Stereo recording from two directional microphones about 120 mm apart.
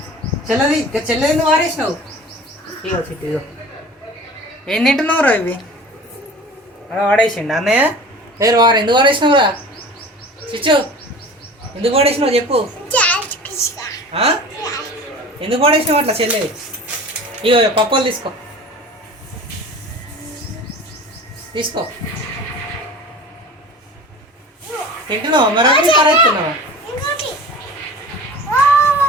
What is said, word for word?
చెల్లది చెల్లెందుకు వారేసినావు? ఇగో చిట్టు ఇగో ఏం తింటున్నావు రా ఇవి? వాడేసిండు అన్నయ్య. వేరు వారు ఎందుకు వాడేసినావురా చిచ్చు? ఎందుకు వాడేసినావు చెప్పు. ఎందుకు వాడేసినావు అట్లా చెల్లెది? ఇగో పప్పులు తీసుకో తీసుకో. తింటున్నావా మరి? కరెక్తున్నావా?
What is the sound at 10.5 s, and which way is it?
Speech, 45° right (ahead or behind).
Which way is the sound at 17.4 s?
45° right (ahead or behind).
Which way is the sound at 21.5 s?
40° right (ahead or behind).